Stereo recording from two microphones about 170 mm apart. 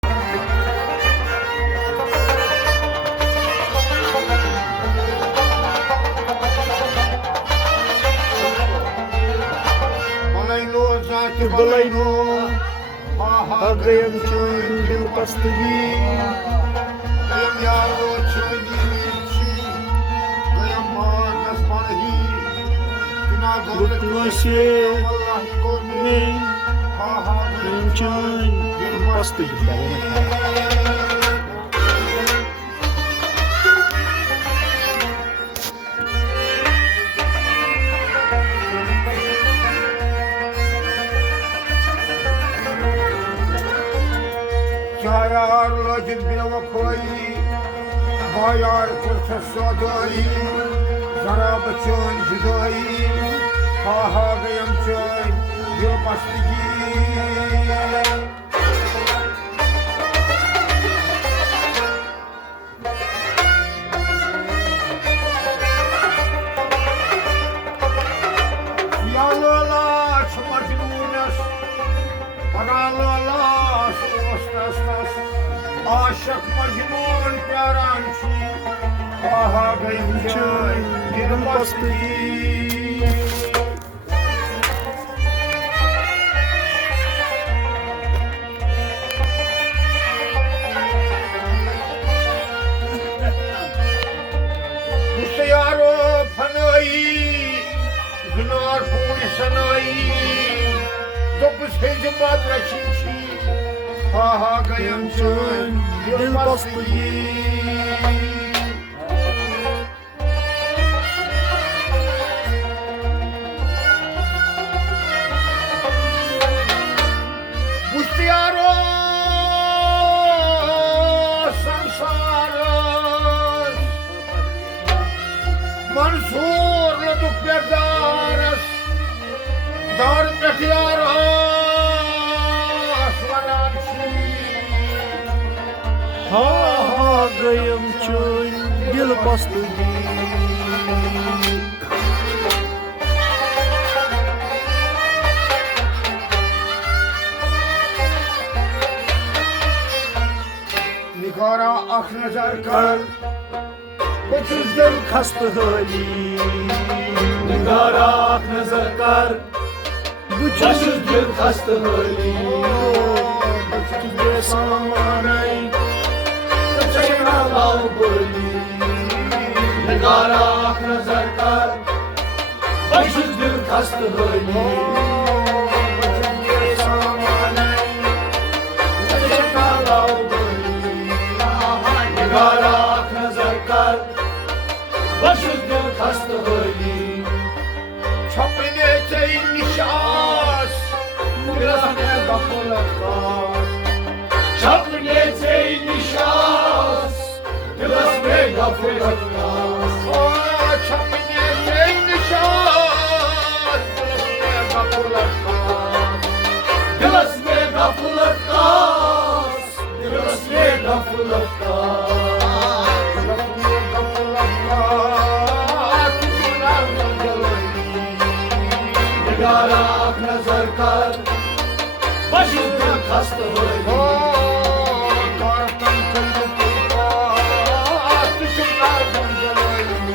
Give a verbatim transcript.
Balayno, hagayam çöndül pastigi, gayam yaro çöndülçi, gayam manas manhi, tina gurtlaşe, ne, hagayam çöndül pastigi. Bayar lacit belapayı, bayar kursa sadayı, zarabı çön jidayı, ha ha gayam çön, dil bastigi. Yalalaç majnunas, aralalas ostas, aşık Mecnun pyarançı, aha gayam çön, dil bastigi. Mustayaro phanayı, günar puri sanayı, dokuz hecmat raçinçi, aha gayam çön, dil bastigi. Mustayaro samsaras, Mansur laduk berdaras, dar bekyaras vanançı, ha ha gayam çön, dil bastigi. Nigara ak nazar kar, bıçızdım kastı hali. Nigara ak nazar kar, bıçızdım kastı hali. Bıçızdım samanay, bıçayna lav boli. Nigara ak nazar kar, bıçızdım kastı hali. Bıçızdım samanay, bıçayna lav boli. Nigara ak nazar kar, bıçızdım kastı hali. Çapine teyin nişas, biraz ne gafolatar. Çapine teyin nişas, biraz ne gafolatar. Çapine teyin nişas, biraz ne gafolatar. Biraz ne gafolatar. Nigara ak nazar kar, başızdım kastı hali.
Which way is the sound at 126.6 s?
15° left (ahead or behind).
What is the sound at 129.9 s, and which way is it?
Music, 15° left (ahead or behind).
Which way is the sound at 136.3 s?
40° right (ahead or behind).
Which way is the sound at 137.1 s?
20° right (ahead or behind).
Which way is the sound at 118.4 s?
15° left (ahead or behind).